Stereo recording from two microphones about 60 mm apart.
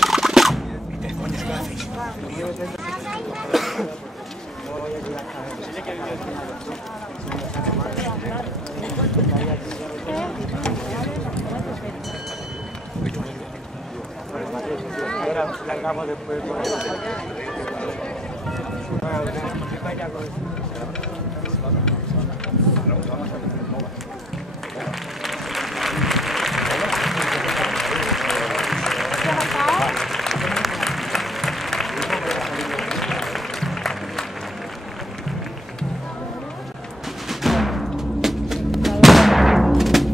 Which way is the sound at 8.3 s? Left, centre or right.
Centre.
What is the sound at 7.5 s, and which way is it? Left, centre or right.
Clip-clop, centre.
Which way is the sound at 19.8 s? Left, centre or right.
Centre.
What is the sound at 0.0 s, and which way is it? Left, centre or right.
Music, centre.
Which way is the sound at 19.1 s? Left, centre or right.
Centre.